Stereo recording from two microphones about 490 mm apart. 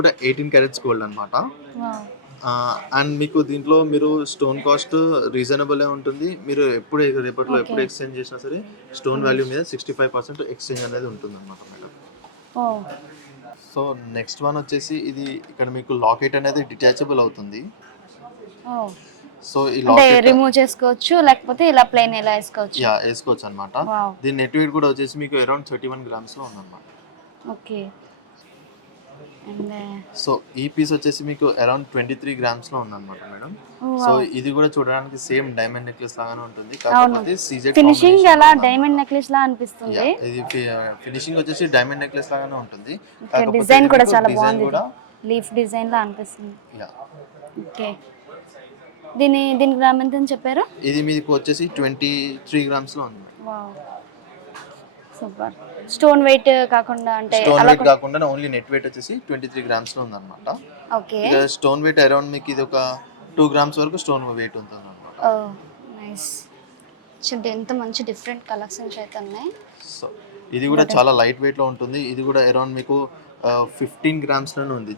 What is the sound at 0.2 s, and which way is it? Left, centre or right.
Speech, left.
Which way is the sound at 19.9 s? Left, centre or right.
Right.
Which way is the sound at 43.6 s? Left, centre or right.
Right.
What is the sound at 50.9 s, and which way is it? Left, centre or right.
Speech, left.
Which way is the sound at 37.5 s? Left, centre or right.
Left.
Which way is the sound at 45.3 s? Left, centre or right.
Right.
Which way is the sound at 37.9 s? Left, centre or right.
Right.